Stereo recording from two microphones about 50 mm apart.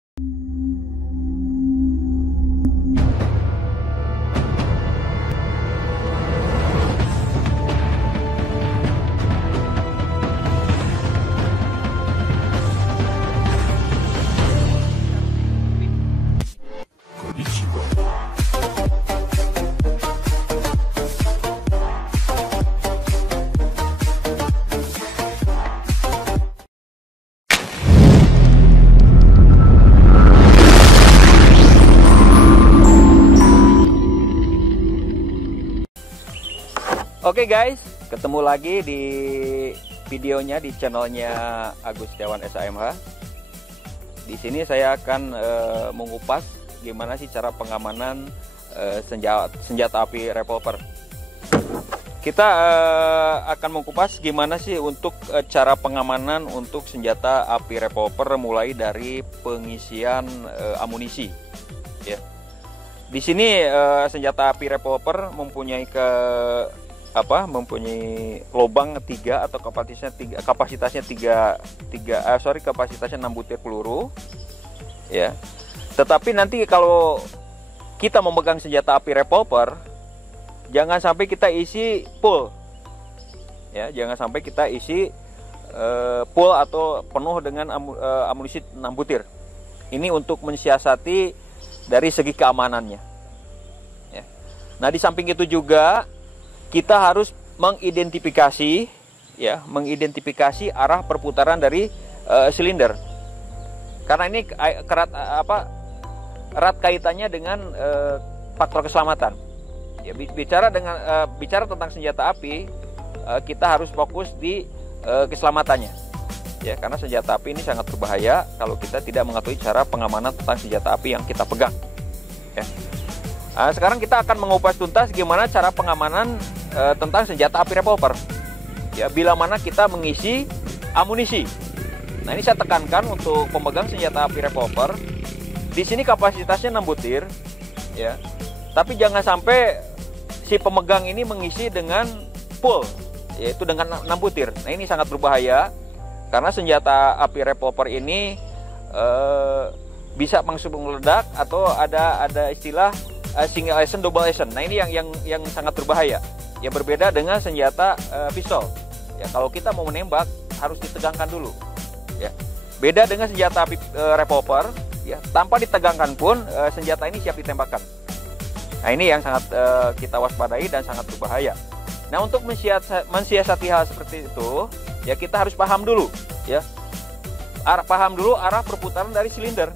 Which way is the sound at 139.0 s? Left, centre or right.
Left.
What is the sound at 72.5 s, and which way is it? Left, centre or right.
Speech, centre.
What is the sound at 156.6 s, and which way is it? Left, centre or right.
A man's voice, left.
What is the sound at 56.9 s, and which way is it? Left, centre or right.
Speech, left.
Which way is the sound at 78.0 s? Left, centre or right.
Left.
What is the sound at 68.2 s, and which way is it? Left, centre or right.
Speech, left.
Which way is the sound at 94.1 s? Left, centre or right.
Left.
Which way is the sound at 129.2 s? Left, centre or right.
Left.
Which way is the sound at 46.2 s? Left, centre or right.
Left.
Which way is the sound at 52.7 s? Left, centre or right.
Centre.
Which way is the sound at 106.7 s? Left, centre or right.
Left.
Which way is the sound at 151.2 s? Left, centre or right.
Centre.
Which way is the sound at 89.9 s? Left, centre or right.
Left.